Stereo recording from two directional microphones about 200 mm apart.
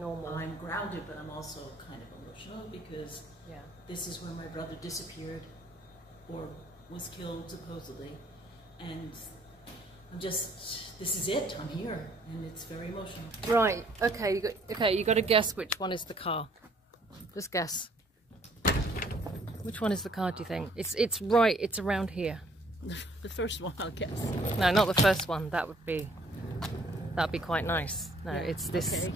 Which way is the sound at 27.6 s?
10° left (ahead or behind).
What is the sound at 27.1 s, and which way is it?
Speech, 5° right (ahead or behind).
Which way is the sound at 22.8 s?
65° left (ahead or behind).